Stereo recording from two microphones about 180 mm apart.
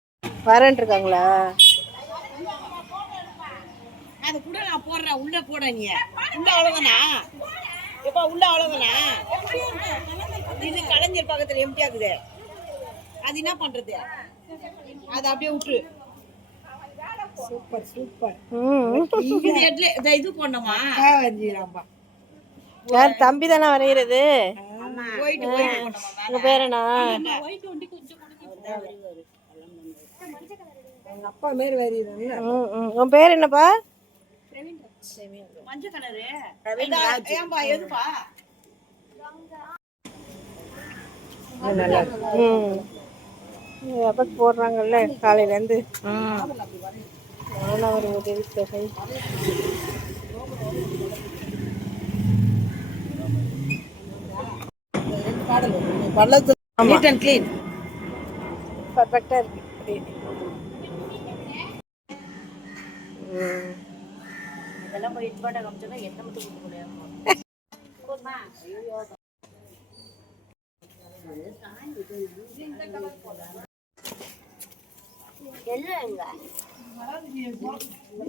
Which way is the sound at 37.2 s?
50° left (ahead or behind).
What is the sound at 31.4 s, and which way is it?
A man's voice, 30° left (ahead or behind).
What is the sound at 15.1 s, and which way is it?
Speech, 60° left (ahead or behind).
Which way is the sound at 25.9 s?
55° left (ahead or behind).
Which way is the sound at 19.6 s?
50° left (ahead or behind).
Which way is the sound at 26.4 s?
5° left (ahead or behind).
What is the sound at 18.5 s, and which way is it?
Speech, 10° left (ahead or behind).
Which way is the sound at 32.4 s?
10° left (ahead or behind).